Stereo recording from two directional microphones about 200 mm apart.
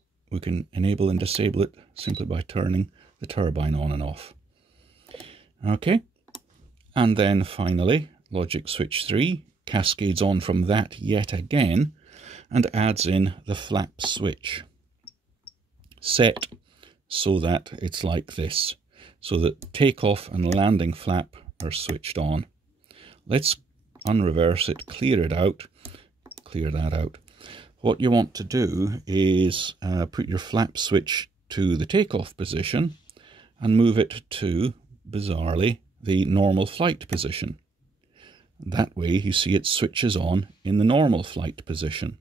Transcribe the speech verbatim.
We can enable and disable it simply by turning the turbine on and off. Okay, and then finally logic switch three cascades on from that yet again and adds in the flap switch, set so that it's like this, so that takeoff and landing flap are switched on. Let's unreverse it, clear it out, clear that out. What you want to do is uh, put your flap switch to the takeoff position and move it to, bizarrely, the normal flight position. That way you see it switches on in the normal flight position.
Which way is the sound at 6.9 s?
25° right (ahead or behind).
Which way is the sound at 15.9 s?
25° right (ahead or behind).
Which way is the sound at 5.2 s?
25° right (ahead or behind).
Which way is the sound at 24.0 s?
30° right (ahead or behind).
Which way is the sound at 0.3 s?
30° right (ahead or behind).